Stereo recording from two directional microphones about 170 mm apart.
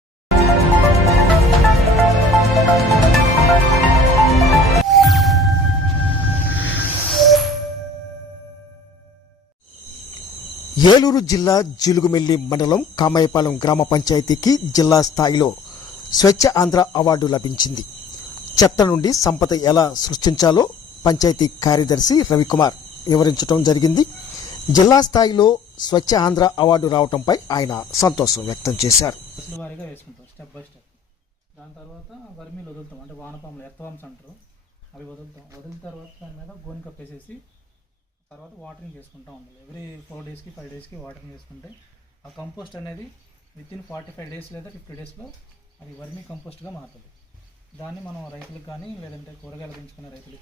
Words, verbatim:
ఏలూరు జిల్లా జిలుగుమిల్లి మండలం కామాయపాలెం గ్రామ పంచాయతీకి జిల్లా స్థాయిలో స్వచ్ఛ ఆంధ్ర అవార్డు లభించింది. చెత్త నుండి సంపద ఎలా సృష్టించాలో పంచాయతీ కార్యదర్శి రవికుమార్ వివరించడం జరిగింది. జిల్లా స్థాయిలో స్వచ్ఛ ఆంధ్ర అవార్డు రావడంపై ఆయన సంతోషం వ్యక్తం చేశారు. వారీగా వేసుకుంటాం స్టెప్ బై స్టెప్. దాని తర్వాత వర్మీలు వదులుతాం, అంటే వానపాములు ఎర్త్వామ్స్ అంటారు, అవి వదులుతాం. వదిలిన తర్వాత దాని మీద గోని కప్పేసేసి తర్వాత వాటరింగ్ చేసుకుంటూ ఉండాలి. ఎవ్రీ ఫోర్ డేస్కి ఫైవ్ డేస్కి వాటరింగ్ చేసుకుంటే ఆ కంపోస్ట్ అనేది with in forty five days లేదా ఫిఫ్టీ డేస్లో అది వర్మీ కంపోస్ట్గా మారుతుంది. దాన్ని మనం రైతులకు కానీ లేదంటే కూరగాయలు పెంచుకునే రైతులకు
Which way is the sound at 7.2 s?
Centre (ahead or behind).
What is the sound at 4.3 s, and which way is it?
Music, centre (ahead or behind).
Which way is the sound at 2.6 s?
Centre (ahead or behind).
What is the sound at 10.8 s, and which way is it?
A man's voice, 25° left (ahead or behind).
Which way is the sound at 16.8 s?
20° left (ahead or behind).